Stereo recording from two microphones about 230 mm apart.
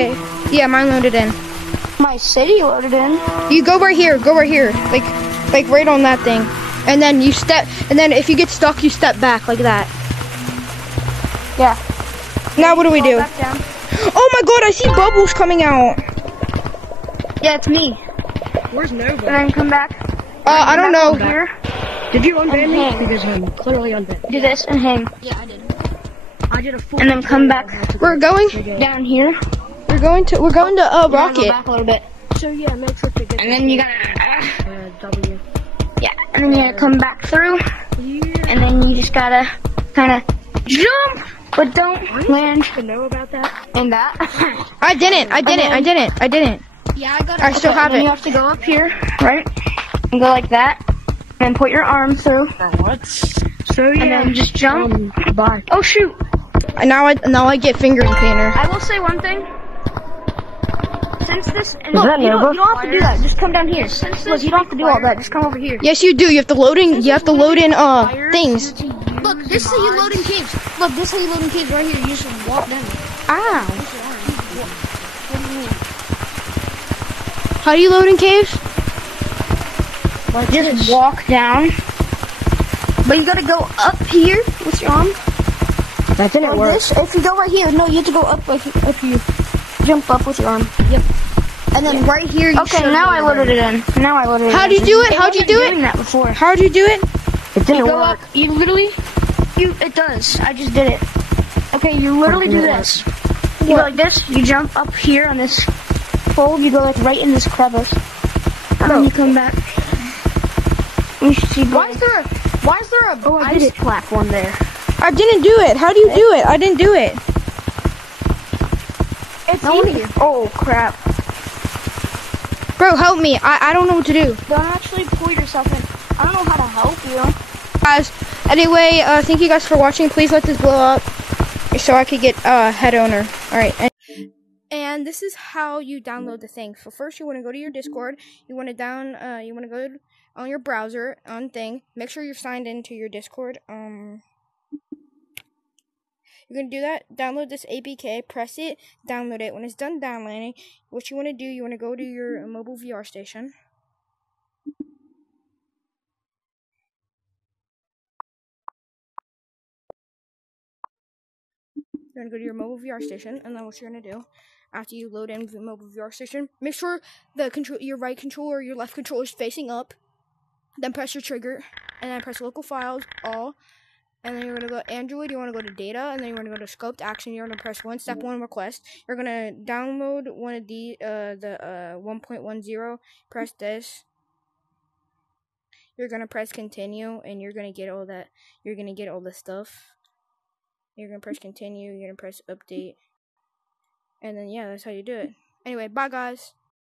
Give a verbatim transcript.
Yeah, mine loaded in. My city loaded in. You go right here, go right here. Like, like right on that thing. And then you step, and then if you get stuck, you step back like that. Yeah. Now what do we do? Oh my god, I see bubbles coming out. Yeah, it's me. Where's Nova? And then come back. Uh, I don't know. Here. Did you unban me? Because I'm clearly unbanned. Do this and hang. Yeah, I did. I did a full. And then come back. We're going down here. We're going to. We're going to uh, Rocket. Go back a little bit. So yeah, make sure to get. And then you gotta. Uh, W. Yeah, and then you gotta come back through. Yeah. And then you just gotta kind of jump, but don't land. To know about that. And that. I didn't. I didn't. I didn't. I didn't. Yeah, I got it. I still okay, have it. You have to go up here, right? And go like that. And put your arm through. What? So yeah. And then just jump. Um, bye. Oh shoot. And now I now I get fingering painter. I will say one thing. Since this and look, you don't, you don't have to do that. Just come down here. Since look, you don't have to do all that. Just come over here. Yes, you do. You have to load in. You have to load in uh things. Look, this is how you load in caves. Look, this is how you load in caves right here. You just walk down. Ow. How do you load in caves? Like just this. Walk down. But you gotta go up here with your arm. That didn't like work. This. If you go right here, no, you have to go up like up here. Jump up with your arm. Yep. And then yeah. right here. You okay, now I loaded it in. Now I loaded it in. How'd you do it? How'd you do it? That before. How'd you do it? It didn't you go work. Up. You literally. You. It does. I just did it. Okay, you literally do this. You go like this. You jump up here on this fold. You go like right in this crevice. And then you come back. You see why is there a Why is there a oh, ice platform there? I didn't do it. How do you okay. do it? I didn't do it. It's no easy. Oh crap. Bro, help me. I, I don't know what to do. Don't actually pull yourself in. I don't know how to help you. Guys, anyway, uh, thank you guys for watching. Please let this blow up so I could get uh, head owner. Alright. And, and this is how you download the thing. So first you want to go to your Discord. You want to down, uh, you want to go on your browser, on thing. Make sure you're signed into your Discord. Um... You're going to do that, download this A P K, press it, download it. When it's done downloading, what you want to do, you want to go to your mobile V R station. You're going to go to your mobile V R station, and then what you're going to do, after you load in the mobile V R station, make sure the control, your right controller or your left controller is facing up. Then press your trigger, and then press local files, all. And then you're going to go Android, you want to go to data, and then you're going to go to scoped action, you're going to press one, step one request. You're going to download one of the, uh, the, uh, one point ten, press this. You're going to press continue, and you're going to get all that, you're going to get all the stuff. You're going to press continue, you're going to press update. And then, yeah, that's how you do it. Anyway, bye guys.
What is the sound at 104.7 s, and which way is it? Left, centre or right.
Speech, left.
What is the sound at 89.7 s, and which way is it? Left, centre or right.
A woman's voice, centre.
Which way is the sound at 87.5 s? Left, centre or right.
Right.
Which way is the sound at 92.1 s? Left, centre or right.
Centre.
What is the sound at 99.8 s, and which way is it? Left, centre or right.
Speech, left.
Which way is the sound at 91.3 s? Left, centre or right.
Centre.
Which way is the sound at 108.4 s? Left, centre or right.
Centre.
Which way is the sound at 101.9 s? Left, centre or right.
Centre.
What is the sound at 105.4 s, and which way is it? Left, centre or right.
Speech, centre.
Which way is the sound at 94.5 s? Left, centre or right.
Centre.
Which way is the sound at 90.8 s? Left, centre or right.
Right.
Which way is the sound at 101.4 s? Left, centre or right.
Right.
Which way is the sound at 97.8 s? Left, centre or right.
Left.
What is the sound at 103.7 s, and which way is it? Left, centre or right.
A woman's voice, centre.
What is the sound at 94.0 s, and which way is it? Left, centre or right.
A woman's voice, centre.